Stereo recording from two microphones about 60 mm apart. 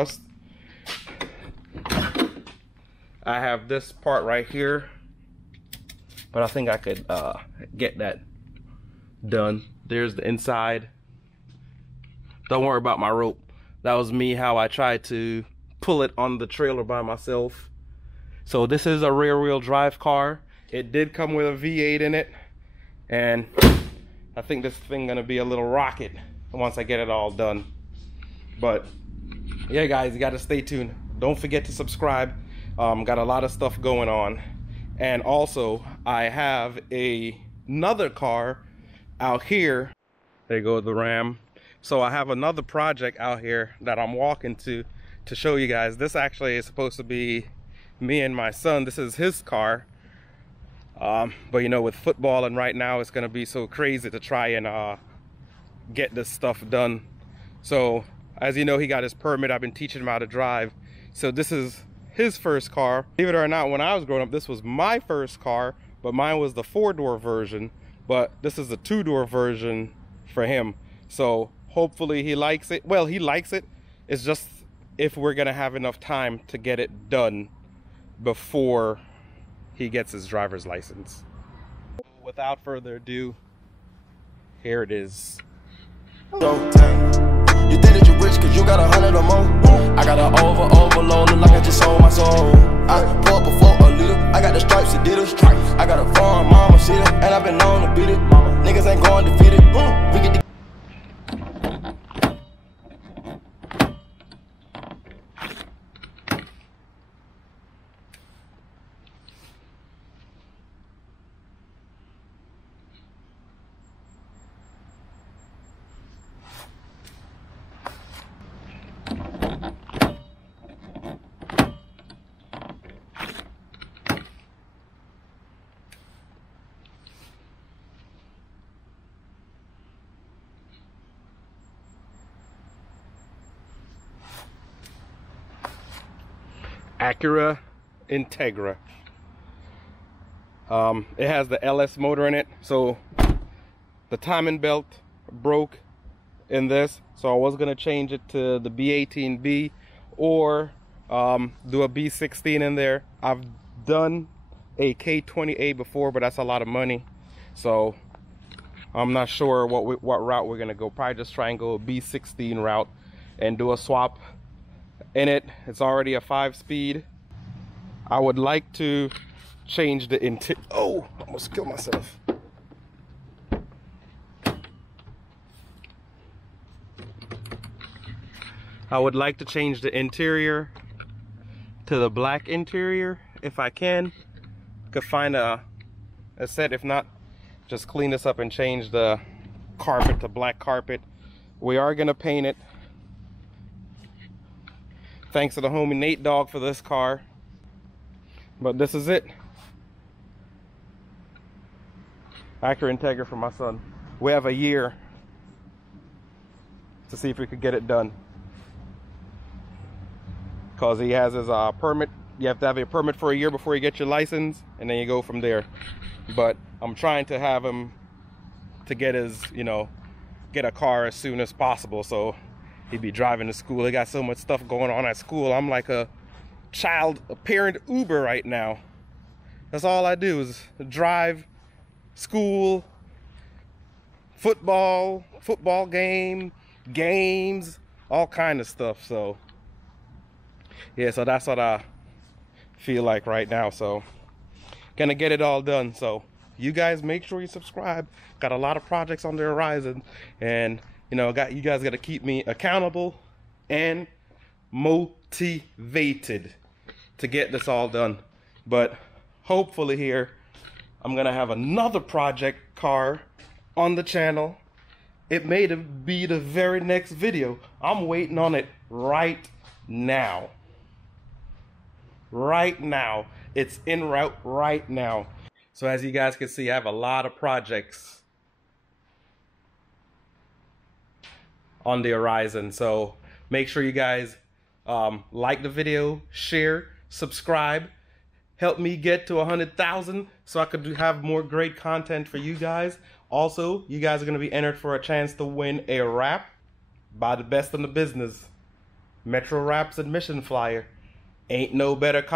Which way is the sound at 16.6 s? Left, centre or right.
Left.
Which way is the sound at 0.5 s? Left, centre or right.
Centre.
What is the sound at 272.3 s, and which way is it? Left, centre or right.
Speech, centre.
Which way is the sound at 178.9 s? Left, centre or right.
Centre.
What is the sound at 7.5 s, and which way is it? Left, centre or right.
Speech, centre.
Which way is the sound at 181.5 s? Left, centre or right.
Centre.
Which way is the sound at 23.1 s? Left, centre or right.
Right.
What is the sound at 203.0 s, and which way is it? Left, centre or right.
Speech, left.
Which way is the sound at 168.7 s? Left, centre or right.
Centre.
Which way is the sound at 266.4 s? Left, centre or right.
Centre.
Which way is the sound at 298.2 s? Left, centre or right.
Left.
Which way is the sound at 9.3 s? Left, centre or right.
Right.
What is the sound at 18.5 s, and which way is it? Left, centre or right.
Speech, centre.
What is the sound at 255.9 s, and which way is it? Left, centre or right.
Speech, centre.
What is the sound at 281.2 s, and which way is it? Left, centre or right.
Speech, centre.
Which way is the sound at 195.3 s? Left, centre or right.
Centre.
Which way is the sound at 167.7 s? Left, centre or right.
Centre.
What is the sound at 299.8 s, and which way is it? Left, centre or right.
Speech, centre.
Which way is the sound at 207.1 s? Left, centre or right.
Centre.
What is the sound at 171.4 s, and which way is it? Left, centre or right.
Speech, centre.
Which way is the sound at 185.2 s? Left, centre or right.
Centre.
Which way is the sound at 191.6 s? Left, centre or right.
Centre.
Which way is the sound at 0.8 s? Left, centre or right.
Centre.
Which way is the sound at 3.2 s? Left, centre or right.
Centre.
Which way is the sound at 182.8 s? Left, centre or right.
Centre.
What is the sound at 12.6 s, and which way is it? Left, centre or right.
Speech, centre.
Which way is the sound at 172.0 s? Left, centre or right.
Centre.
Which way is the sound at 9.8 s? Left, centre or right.
Centre.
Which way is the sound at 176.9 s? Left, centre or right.
Right.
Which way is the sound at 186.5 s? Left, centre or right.
Centre.